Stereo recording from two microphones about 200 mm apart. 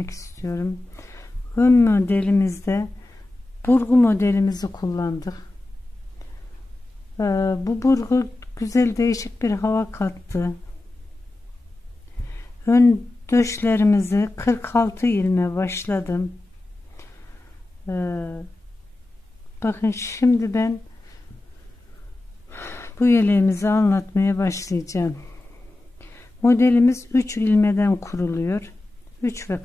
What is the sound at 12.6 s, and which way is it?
Speech, 15° left (ahead or behind).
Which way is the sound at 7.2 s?
15° left (ahead or behind).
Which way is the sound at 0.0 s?
15° left (ahead or behind).